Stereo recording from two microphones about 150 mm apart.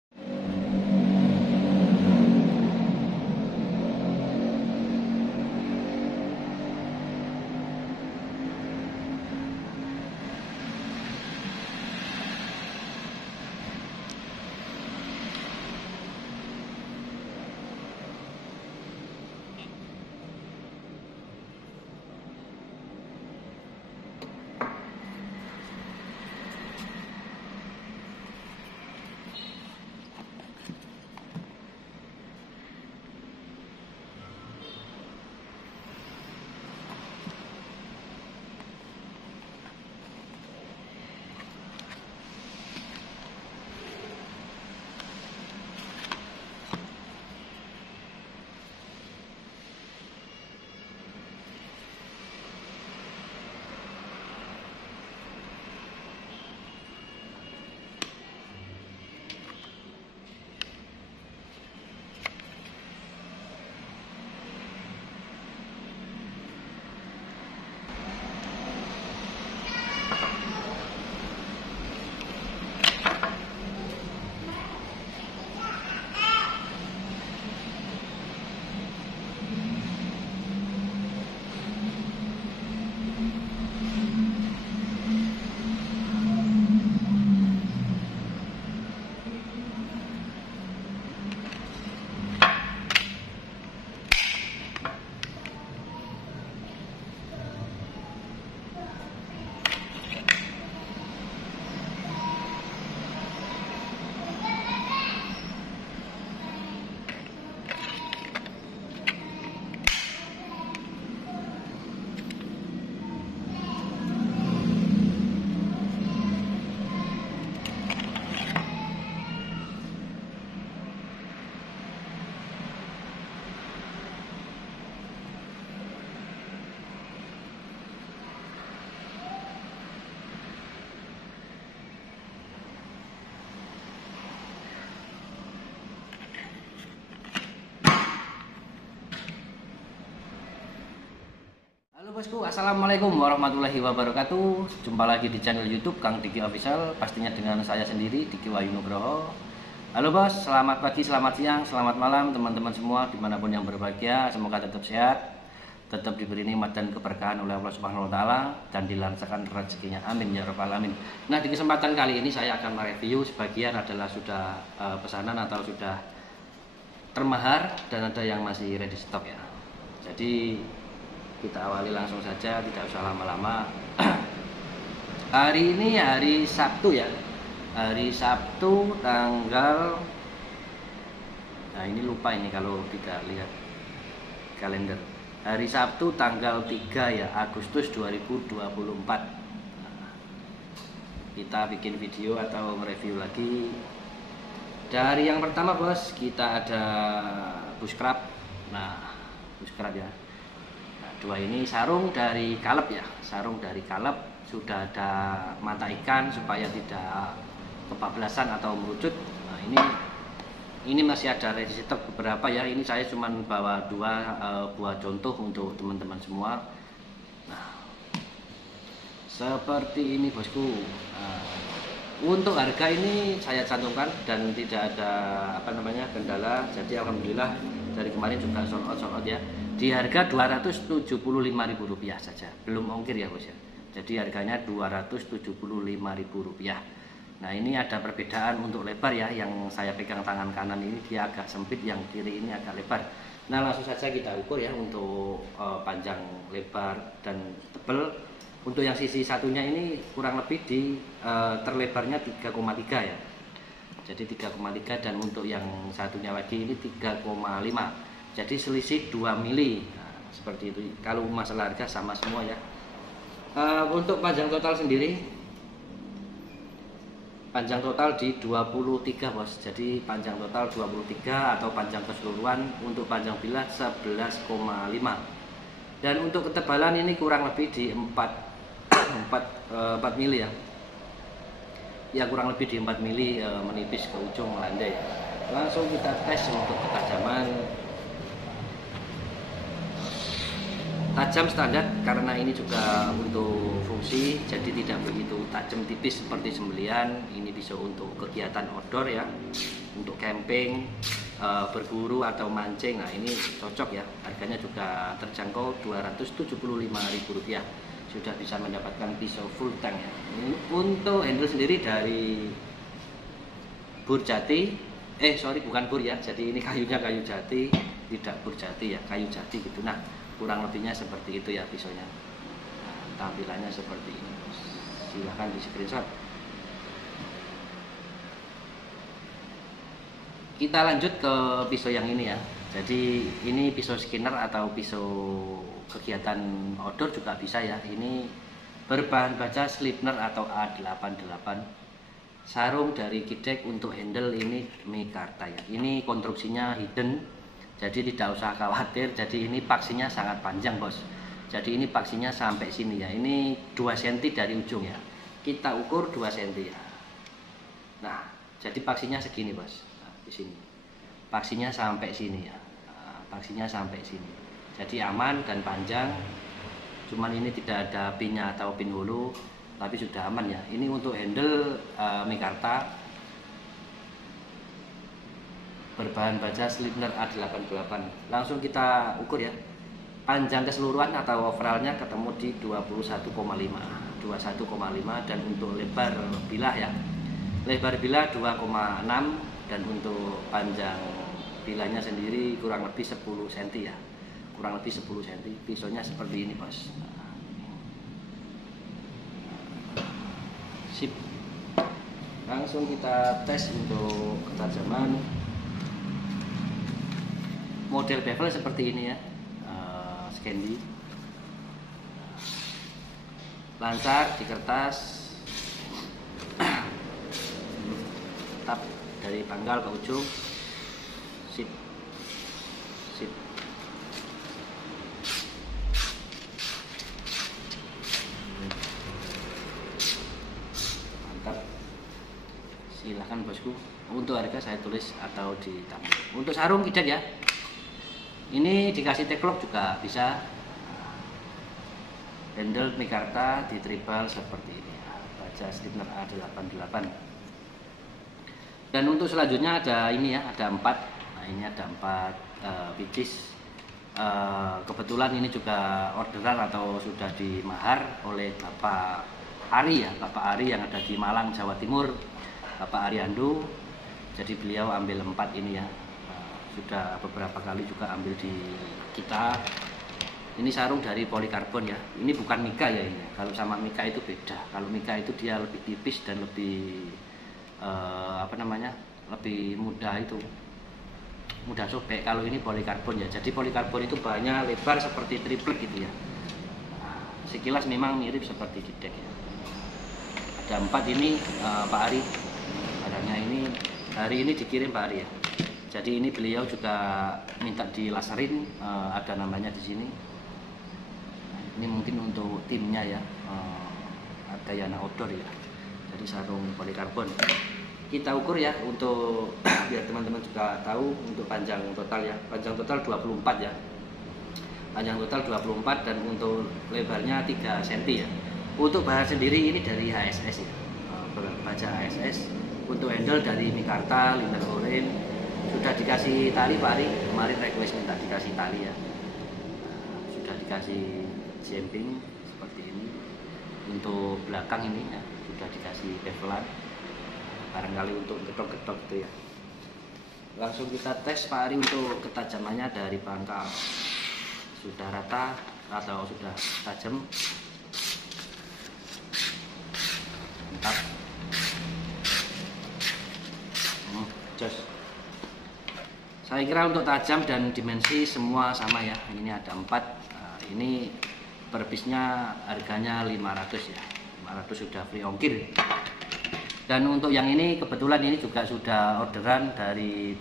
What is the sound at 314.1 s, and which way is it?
A man's voice, 5° left (ahead or behind).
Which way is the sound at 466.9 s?
10° left (ahead or behind).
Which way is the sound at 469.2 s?
5° right (ahead or behind).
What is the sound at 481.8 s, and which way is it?
Speech, 10° left (ahead or behind).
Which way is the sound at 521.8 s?
20° left (ahead or behind).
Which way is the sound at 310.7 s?
10° left (ahead or behind).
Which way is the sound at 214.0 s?
5° left (ahead or behind).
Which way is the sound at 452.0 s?
15° left (ahead or behind).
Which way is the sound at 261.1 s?
Centre (ahead or behind).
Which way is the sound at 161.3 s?
Centre (ahead or behind).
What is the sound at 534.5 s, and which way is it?
Speech, 5° left (ahead or behind).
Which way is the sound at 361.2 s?
5° left (ahead or behind).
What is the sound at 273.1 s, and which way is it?
Speech, 10° left (ahead or behind).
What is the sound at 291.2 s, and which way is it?
Speech, centre (ahead or behind).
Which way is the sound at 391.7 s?
10° left (ahead or behind).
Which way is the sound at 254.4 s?
10° left (ahead or behind).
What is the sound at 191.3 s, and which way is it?
Speech, 5° left (ahead or behind).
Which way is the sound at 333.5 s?
10° left (ahead or behind).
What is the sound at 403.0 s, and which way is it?
A man's voice, 25° left (ahead or behind).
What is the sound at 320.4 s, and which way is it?
Speech, centre (ahead or behind).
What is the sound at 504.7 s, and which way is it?
Speech, 15° left (ahead or behind).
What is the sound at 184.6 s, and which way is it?
A man's voice, 10° left (ahead or behind).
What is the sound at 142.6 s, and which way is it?
A man's voice, 15° left (ahead or behind).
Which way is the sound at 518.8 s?
20° left (ahead or behind).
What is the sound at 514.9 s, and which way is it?
Speech, 10° left (ahead or behind).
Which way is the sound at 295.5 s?
Centre (ahead or behind).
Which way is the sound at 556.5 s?
Centre (ahead or behind).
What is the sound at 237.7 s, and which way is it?
A man's voice, 10° left (ahead or behind).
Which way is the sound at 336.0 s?
10° left (ahead or behind).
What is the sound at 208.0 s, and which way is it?
A man's voice, 5° left (ahead or behind).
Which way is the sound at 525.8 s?
20° left (ahead or behind).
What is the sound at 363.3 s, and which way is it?
Speech, 5° left (ahead or behind).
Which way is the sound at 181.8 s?
10° left (ahead or behind).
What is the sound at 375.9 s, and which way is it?
Speech, 15° left (ahead or behind).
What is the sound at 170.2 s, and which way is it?
Speech, centre (ahead or behind).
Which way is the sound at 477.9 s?
10° left (ahead or behind).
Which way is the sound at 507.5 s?
15° left (ahead or behind).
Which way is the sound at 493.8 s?
Centre (ahead or behind).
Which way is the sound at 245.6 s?
10° left (ahead or behind).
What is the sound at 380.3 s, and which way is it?
A man's voice, 15° left (ahead or behind).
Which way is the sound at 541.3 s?
10° left (ahead or behind).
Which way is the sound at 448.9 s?
5° left (ahead or behind).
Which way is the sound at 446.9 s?
10° left (ahead or behind).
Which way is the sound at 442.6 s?
15° left (ahead or behind).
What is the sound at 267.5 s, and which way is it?
A man's voice, 5° left (ahead or behind).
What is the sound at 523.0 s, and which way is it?
Speech, 20° left (ahead or behind).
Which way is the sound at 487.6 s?
5° left (ahead or behind).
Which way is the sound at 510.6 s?
10° left (ahead or behind).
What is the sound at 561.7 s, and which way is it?
Speech, centre (ahead or behind).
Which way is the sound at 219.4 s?
5° left (ahead or behind).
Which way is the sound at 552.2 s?
Centre (ahead or behind).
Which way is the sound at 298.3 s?
Centre (ahead or behind).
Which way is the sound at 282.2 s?
10° left (ahead or behind).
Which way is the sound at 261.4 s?
5° left (ahead or behind).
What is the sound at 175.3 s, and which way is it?
A man's voice, 5° left (ahead or behind).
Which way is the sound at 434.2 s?
Centre (ahead or behind).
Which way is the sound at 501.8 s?
20° left (ahead or behind).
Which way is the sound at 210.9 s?
5° left (ahead or behind).